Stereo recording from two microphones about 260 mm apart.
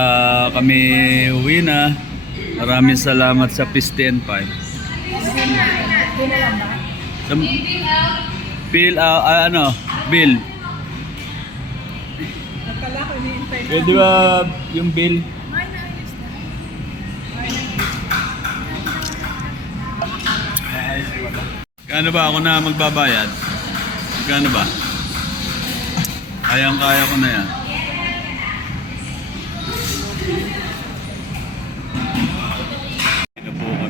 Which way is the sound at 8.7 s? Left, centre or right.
Centre.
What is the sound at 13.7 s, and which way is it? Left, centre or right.
Speech, centre.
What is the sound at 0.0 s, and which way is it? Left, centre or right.
Mantra, centre.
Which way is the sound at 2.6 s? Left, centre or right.
Centre.